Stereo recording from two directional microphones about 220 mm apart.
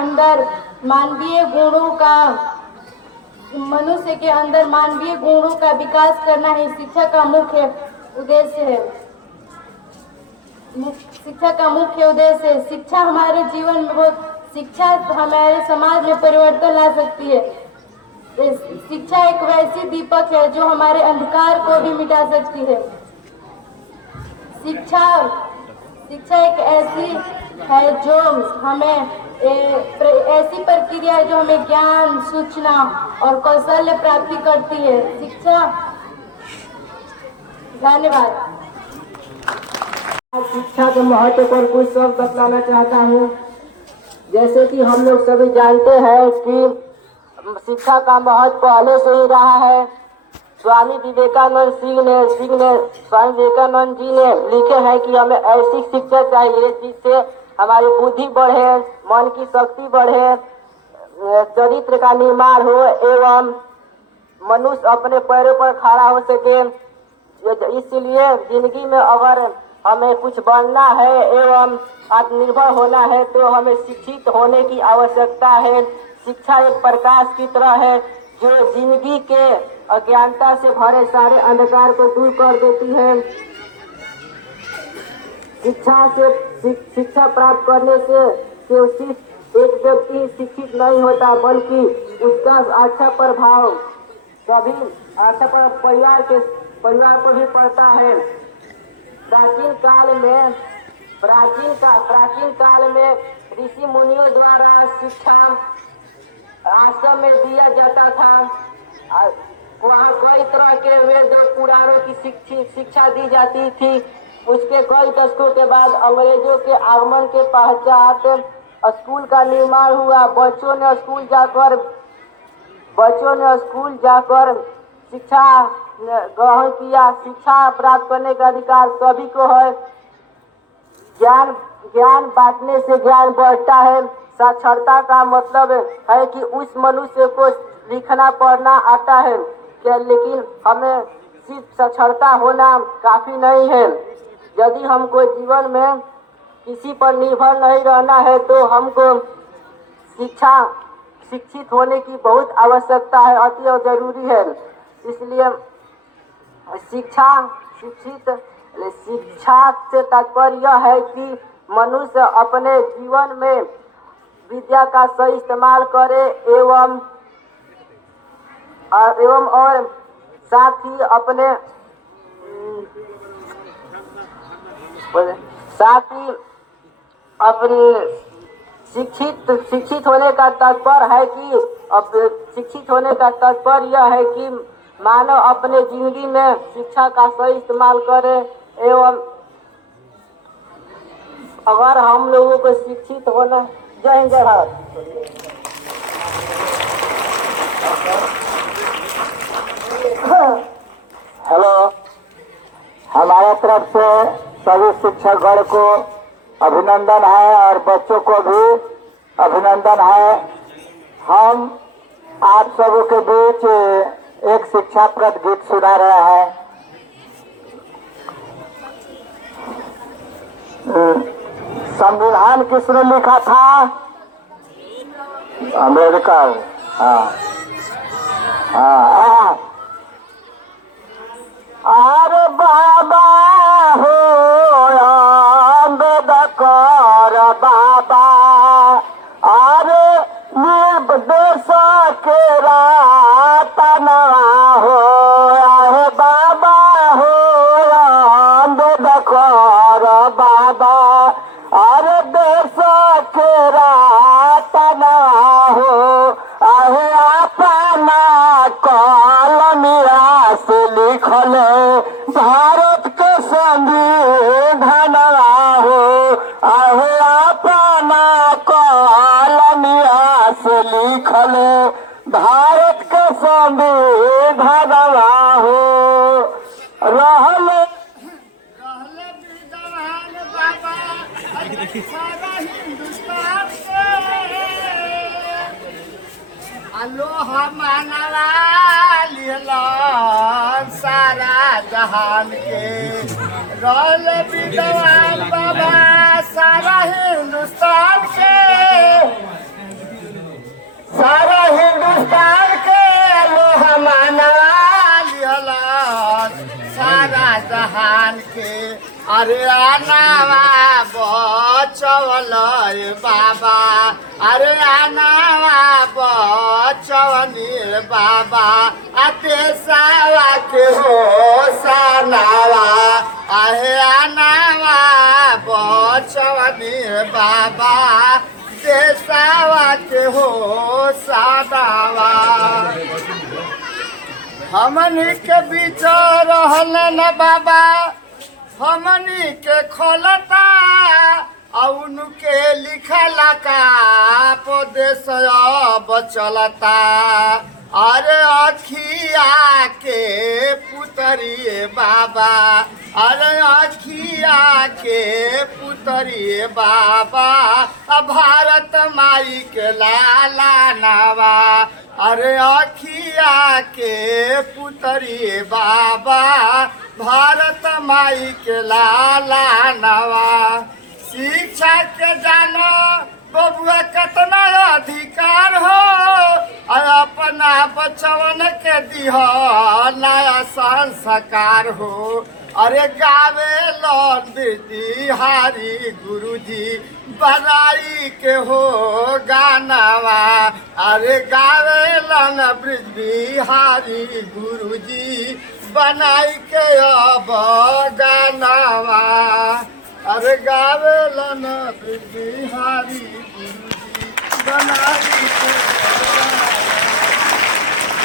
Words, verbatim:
अंदर मानवीय गुणों का मनुष्य के अंदर मानवीय गुणों का विकास करना ही शिक्षा का मुख्य उद्देश्य है। शिक्षा का मुख्य उद्देश्य है। शिक्षा हमारे जीवन में बहुत शिक्षा हमारे समाज में परिवर्तन ला सकती है। शिक्षा एक वैसी दीपक है जो हमारे अंधकार को भी मिटा सकती है। शिक्षा शिक्षा एक ऐसी है जो हमें ऐसी प्रक्रिया है जो हमें ज्ञान, सूचना और कौशल्य प्राप्ति करती है। शिक्षा धन्यवाद। शिक्षा के महत्व पर कुछ शब्द बताना चाहता हूँ। जैसे कि हम लोग सभी जानते हैं कि शिक्षा का महत्व पहले से ही रहा है। स्वामी विवेकानंद सिंह ने सिंह ने स्वामी विवेकानंद जी ने लिखे हैं कि हमें ऐसी शिक्षा चाहिए जिससे हमारी बुद्धि बढ़े, मन की शक्ति बढ़े, चरित्र का निर्माण हो एवं मनुष्य अपने पैरों पर खड़ा हो सके। इसलिए जिंदगी में अगर हमें कुछ बनना है एवं आत्मनिर्भर होना है तो हमें शिक्षित होने की आवश्यकता है। शिक्षा एक प्रकाश की तरह है जो जिंदगी के अज्ञानता से भरे सारे अंधकार को दूर कर देती है। शिक्षा से शिक्षा प्राप्त करने से सिर्फ एक व्यक्ति शिक्षित नहीं होता बल्कि उसका अच्छा प्रभाव सभी अच्छा परिवार के परिवार पर भी पड़ता है। प्राचीन काल में प्राचीन का प्राचीन काल में ऋषि मुनियों द्वारा शिक्षा आश्रम में दिया जाता था। वहाँ कई तरह के वेद पुराणों की शिक्षा दी जाती थी। उसके कई दशकों के बाद अंग्रेजों के आगमन के पश्चात स्कूल का निर्माण हुआ। बच्चों ने स्कूल जाकर बच्चों ने स्कूल जाकर शिक्षा ग्रहण किया। शिक्षा प्राप्त करने का अधिकार सभी को है। ज्ञान ज्ञान बांटने से ज्ञान बढ़ता है। साक्षरता का मतलब है कि उस मनुष्य को लिखना पढ़ना आता है क्या, लेकिन हमें सिर्फ साक्षरता होना काफी नहीं है। यदि हमको जीवन में किसी पर निर्भर नहीं रहना है तो हमको शिक्षा शिक्षित होने की बहुत आवश्यकता है, अति जरूरी है। इसलिए शिक्षा शिक्षित शिक्षा से तात्पर्य यह है कि मनुष्य अपने जीवन में विद्या का सही इस्तेमाल करे एवं एवं और साथ ही अपने साथ ही अपने शिक्षित शिक्षित होने का तात्पर्य है कि अब शिक्षित होने का तात्पर्य यह है कि मानव अपने जिंदगी में शिक्षा का सही इस्तेमाल करे एवं अगर हम लोगों को शिक्षित होना। जय हिंद जय भारत। हेलो, हमारे तरफ से सभी शिक्षकगण को अभिनंदन है और बच्चों को भी अभिनंदन है। हम आप सबों के बीच एक शिक्षाप्रद गीत सुना रहे हैं। संविधान किसने लिखा था? अम्बेडकर। हाँ हाँ। अरे बाबा हो अम्बेडकर बाबा, अरे निर्देश के रातना हो, अरे बाबा हो अम्बेडकर बाबा, अरे देश के रातना हो, अरे अपना कलमिया से लिखले भारत के संविधान हो, अरे अपना कलमिया से लिखले भारत के संविधान हो। रहले सारा हिंदुस्तान के अल्लाह मानवा लिहला सारा जहान के। रहले विद्वान बाबा सारा हिंदुस्तान के, सारा हिंदुस्तान के अल्लाह मानवा लिहला सारा जहान के। अरे आनावा बचवल बाबा, अरे आनावा बचवनी बाबा, अते सावा के हो सानावा, अरे आनावा बचवनी बाबा, देसावा के हो सानावा। हमनी के बीच रहल न बाबा, हमनी के खोलता औनु के लिखला का पदेश बचलता। अरे अखिया के पुतरी बाबा, अरे अखिया के पुतरी बाबा, भारत माई के लाला नावा। अरे अखिया के पुतरी बाबा, भारत माई के लाला नवा। शिक्षा के जानो बबुआ कितना अधिकार हो, और अपना बचवन के दिह नया संस्कार हो। अरे गावे लोन बिहारी गुरुजी बनाई के हो गानावा, अरे गावे लोन बिहारी गुरुजी बनाई के अब गानावा। अरे गावे लन बिहारी गुरुजी बनाई के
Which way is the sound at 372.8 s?
15° right (ahead or behind).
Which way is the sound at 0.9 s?
25° left (ahead or behind).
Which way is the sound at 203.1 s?
20° right (ahead or behind).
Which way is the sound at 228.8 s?
20° right (ahead or behind).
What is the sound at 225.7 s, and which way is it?
A man's voice, 20° right (ahead or behind).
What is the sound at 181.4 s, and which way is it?
A woman's voice, 15° right (ahead or behind).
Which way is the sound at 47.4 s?
15° right (ahead or behind).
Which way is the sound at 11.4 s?
25° left (ahead or behind).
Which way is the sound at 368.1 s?
15° right (ahead or behind).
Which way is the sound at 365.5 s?
15° right (ahead or behind).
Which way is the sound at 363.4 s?
15° right (ahead or behind).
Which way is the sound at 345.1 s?
20° right (ahead or behind).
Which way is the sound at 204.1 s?
15° right (ahead or behind).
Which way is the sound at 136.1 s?
15° right (ahead or behind).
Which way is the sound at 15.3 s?
25° left (ahead or behind).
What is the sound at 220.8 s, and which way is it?
A man's voice, 20° right (ahead or behind).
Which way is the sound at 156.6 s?
15° right (ahead or behind).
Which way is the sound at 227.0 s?
20° right (ahead or behind).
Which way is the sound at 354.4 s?
20° right (ahead or behind).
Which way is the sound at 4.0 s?
25° left (ahead or behind).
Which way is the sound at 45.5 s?
5° right (ahead or behind).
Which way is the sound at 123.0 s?
10° left (ahead or behind).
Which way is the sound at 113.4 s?
35° left (ahead or behind).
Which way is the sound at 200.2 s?
25° right (ahead or behind).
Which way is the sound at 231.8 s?
20° right (ahead or behind).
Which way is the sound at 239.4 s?
20° right (ahead or behind).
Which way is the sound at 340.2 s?
10° right (ahead or behind).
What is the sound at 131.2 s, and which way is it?
A man's voice, 10° right (ahead or behind).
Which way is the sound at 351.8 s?
20° right (ahead or behind).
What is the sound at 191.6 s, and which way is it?
A man's voice, 25° right (ahead or behind).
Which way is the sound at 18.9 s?
20° left (ahead or behind).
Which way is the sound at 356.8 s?
25° right (ahead or behind).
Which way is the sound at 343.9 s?
15° right (ahead or behind).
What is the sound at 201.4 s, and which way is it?
A man's voice, 20° right (ahead or behind).